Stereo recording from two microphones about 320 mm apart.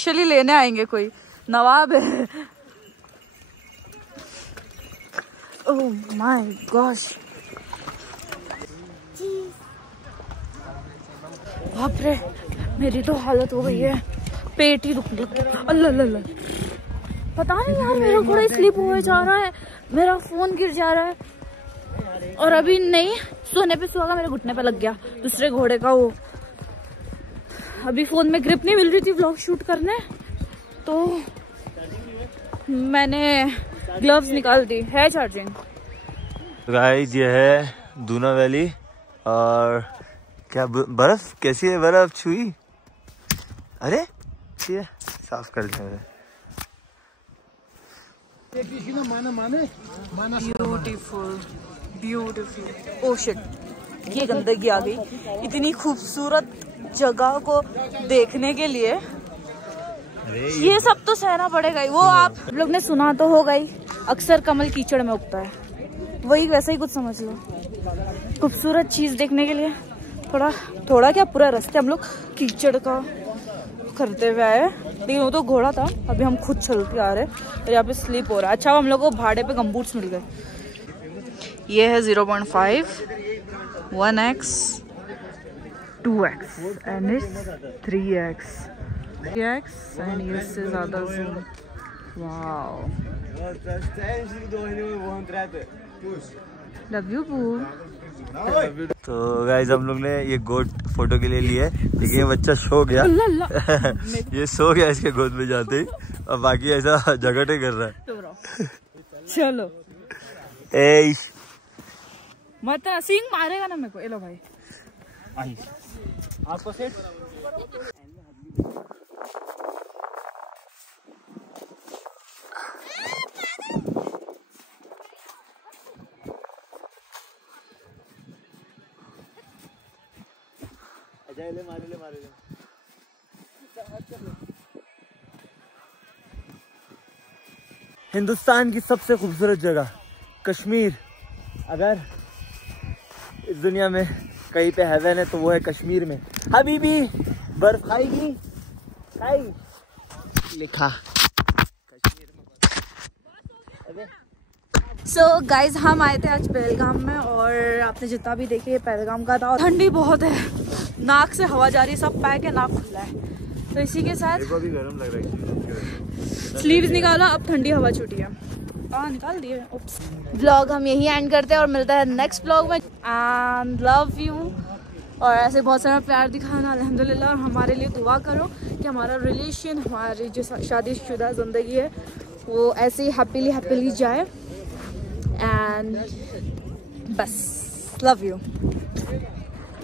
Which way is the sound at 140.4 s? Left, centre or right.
Centre.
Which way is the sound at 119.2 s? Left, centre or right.
Centre.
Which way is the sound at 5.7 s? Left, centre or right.
Centre.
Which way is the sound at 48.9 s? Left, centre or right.
Left.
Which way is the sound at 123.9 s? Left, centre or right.
Centre.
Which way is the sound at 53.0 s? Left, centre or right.
Centre.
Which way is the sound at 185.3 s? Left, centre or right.
Centre.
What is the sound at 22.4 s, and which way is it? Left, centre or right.
Speech, centre.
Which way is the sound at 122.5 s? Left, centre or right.
Centre.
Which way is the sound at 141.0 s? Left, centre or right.
Right.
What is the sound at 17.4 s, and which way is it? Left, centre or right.
A woman's voice, centre.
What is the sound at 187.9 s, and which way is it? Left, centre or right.
Speech, centre.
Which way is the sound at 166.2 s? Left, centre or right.
Centre.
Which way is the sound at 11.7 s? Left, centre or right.
Centre.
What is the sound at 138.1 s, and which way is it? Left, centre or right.
Speech, centre.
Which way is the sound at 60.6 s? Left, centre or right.
Centre.